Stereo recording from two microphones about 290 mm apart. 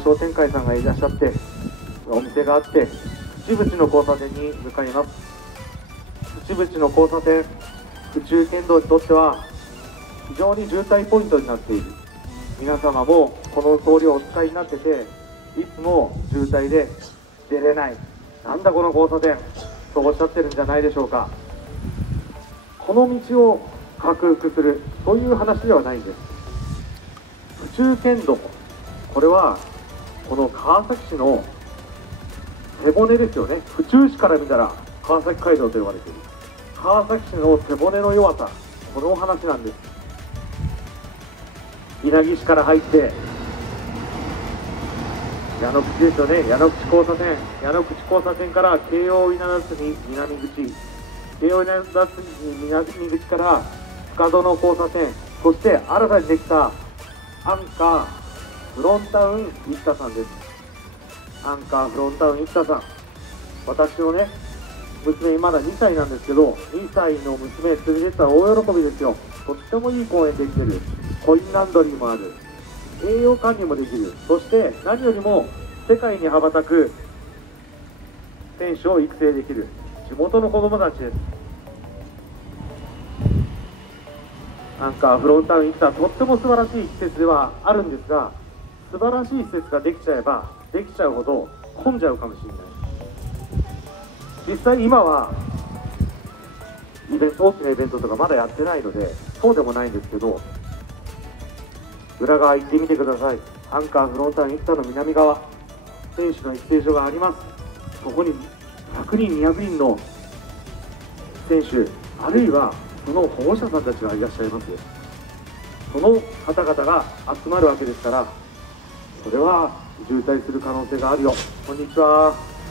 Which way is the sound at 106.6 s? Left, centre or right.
Centre.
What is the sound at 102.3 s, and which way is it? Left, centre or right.
Speech, centre.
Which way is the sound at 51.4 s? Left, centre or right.
Centre.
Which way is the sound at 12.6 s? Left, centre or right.
Left.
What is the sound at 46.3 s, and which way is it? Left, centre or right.
Speech, centre.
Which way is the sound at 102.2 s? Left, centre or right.
Centre.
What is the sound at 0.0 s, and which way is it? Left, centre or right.
Speech, centre.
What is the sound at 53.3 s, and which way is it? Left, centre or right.
Speech, centre.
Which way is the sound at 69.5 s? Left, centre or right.
Left.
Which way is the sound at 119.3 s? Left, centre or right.
Left.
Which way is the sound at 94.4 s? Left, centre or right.
Centre.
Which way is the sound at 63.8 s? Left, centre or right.
Centre.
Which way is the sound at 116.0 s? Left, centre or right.
Left.